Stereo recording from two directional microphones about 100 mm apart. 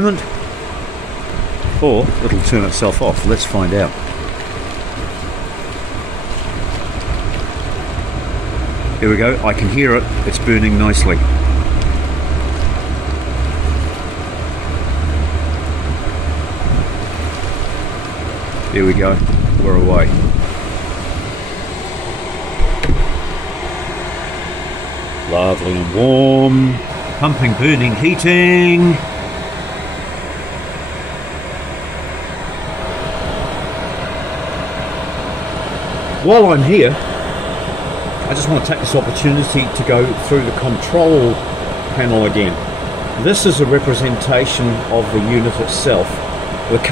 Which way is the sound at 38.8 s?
30° right (ahead or behind).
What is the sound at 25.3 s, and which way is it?
Speech, 10° right (ahead or behind).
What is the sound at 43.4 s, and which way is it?
Speech, 35° right (ahead or behind).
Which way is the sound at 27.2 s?
5° right (ahead or behind).